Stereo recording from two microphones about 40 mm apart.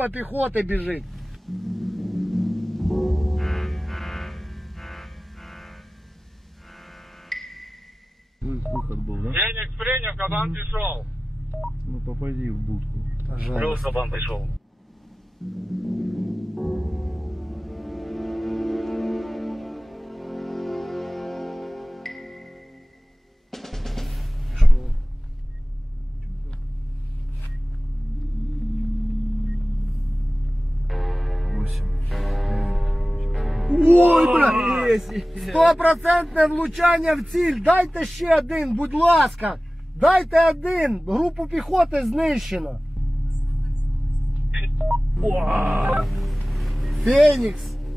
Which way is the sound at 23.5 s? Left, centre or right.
Centre.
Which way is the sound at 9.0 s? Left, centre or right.
Right.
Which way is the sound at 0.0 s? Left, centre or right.
Right.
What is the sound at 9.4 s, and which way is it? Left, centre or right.
Speech, right.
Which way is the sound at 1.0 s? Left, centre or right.
Centre.